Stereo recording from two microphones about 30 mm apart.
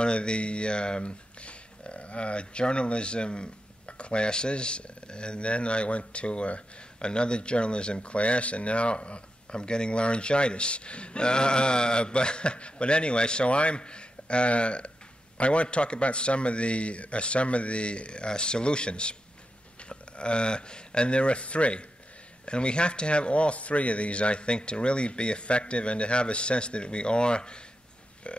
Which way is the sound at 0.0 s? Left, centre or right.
Left.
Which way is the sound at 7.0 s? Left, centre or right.
Left.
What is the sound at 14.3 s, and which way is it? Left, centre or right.
Speech, left.